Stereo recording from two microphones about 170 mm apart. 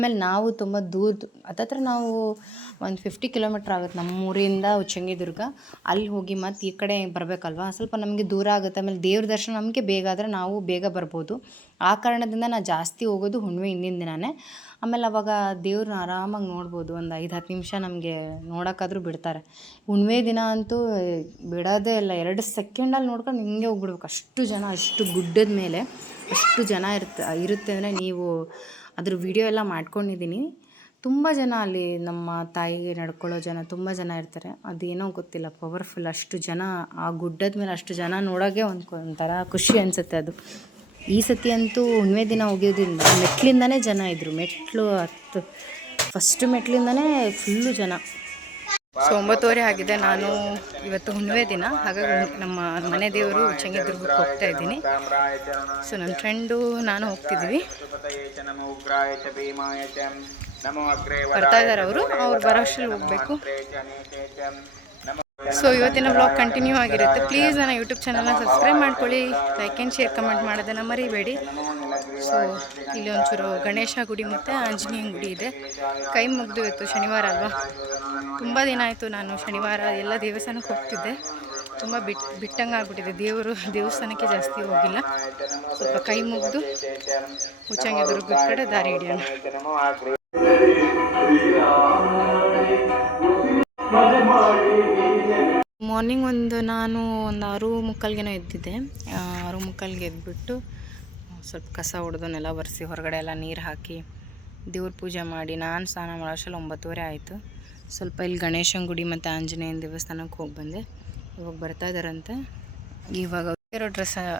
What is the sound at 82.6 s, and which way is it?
Speech, 5° right (ahead or behind).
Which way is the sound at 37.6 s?
Centre (ahead or behind).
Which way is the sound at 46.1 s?
15° right (ahead or behind).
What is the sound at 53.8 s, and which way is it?
Speech, 75° left (ahead or behind).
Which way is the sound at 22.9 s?
15° right (ahead or behind).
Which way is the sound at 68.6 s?
5° right (ahead or behind).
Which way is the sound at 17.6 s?
5° left (ahead or behind).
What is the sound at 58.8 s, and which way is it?
Speech, 30° left (ahead or behind).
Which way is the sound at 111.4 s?
30° right (ahead or behind).